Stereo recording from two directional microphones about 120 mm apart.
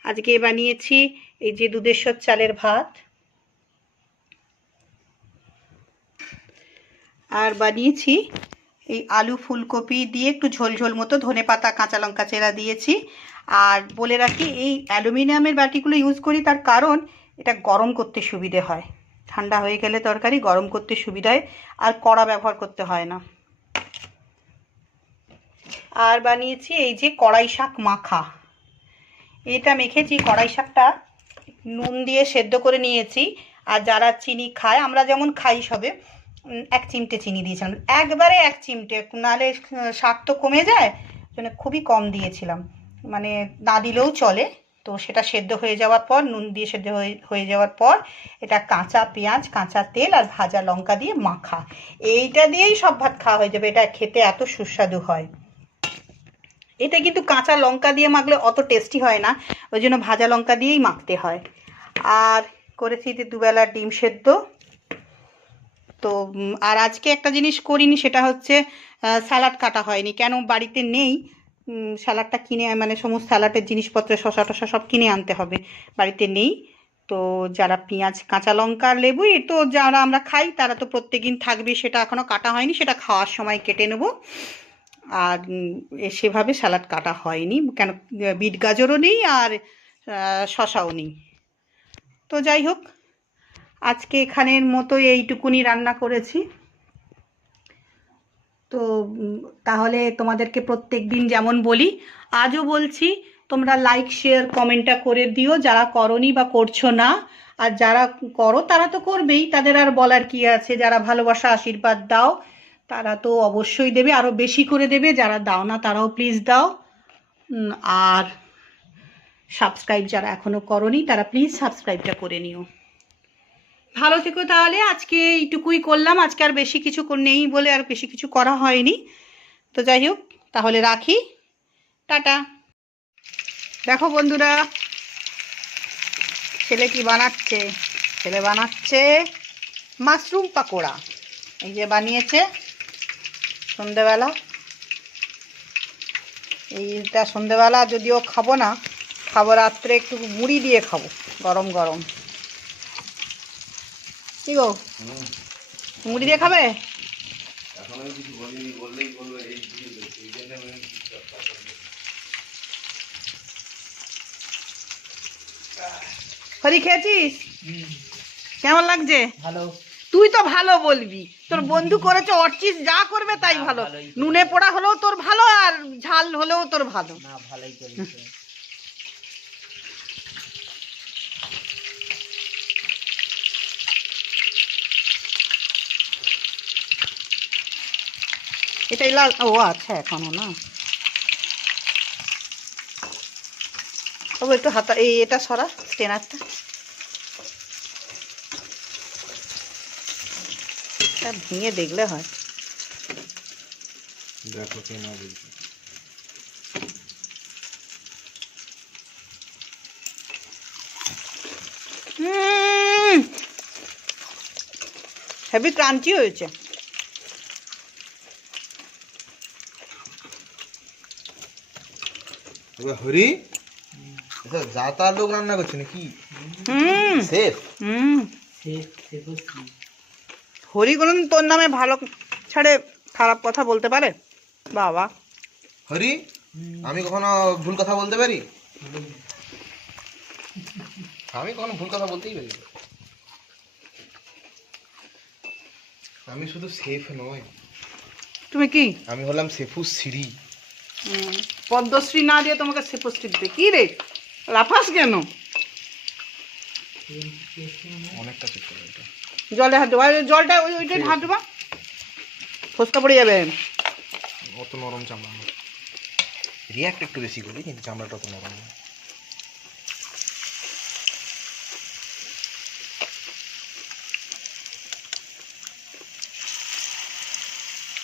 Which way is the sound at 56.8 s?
15° right (ahead or behind).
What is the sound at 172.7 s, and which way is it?
A woman's voice, 5° right (ahead or behind).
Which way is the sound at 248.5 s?
Centre (ahead or behind).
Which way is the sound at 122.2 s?
10° left (ahead or behind).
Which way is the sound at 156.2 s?
15° right (ahead or behind).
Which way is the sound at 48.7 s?
15° right (ahead or behind).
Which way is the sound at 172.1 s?
20° right (ahead or behind).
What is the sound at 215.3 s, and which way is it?
Speech, centre (ahead or behind).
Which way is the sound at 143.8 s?
5° right (ahead or behind).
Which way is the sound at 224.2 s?
15° right (ahead or behind).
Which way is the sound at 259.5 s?
15° right (ahead or behind).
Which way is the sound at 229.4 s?
10° left (ahead or behind).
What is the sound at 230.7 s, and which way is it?
A man's voice, centre (ahead or behind).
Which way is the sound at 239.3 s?
10° right (ahead or behind).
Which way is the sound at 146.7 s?
10° right (ahead or behind).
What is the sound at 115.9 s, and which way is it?
Speech, 20° right (ahead or behind).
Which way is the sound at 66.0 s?
Centre (ahead or behind).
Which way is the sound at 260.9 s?
5° right (ahead or behind).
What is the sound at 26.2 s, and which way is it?
A woman's voice, 15° right (ahead or behind).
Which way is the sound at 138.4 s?
15° right (ahead or behind).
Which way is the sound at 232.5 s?
20° right (ahead or behind).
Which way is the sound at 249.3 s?
30° right (ahead or behind).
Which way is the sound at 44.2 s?
10° left (ahead or behind).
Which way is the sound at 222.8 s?
45° left (ahead or behind).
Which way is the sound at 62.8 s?
15° right (ahead or behind).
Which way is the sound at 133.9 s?
10° right (ahead or behind).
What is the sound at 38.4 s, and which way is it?
Speech, 10° left (ahead or behind).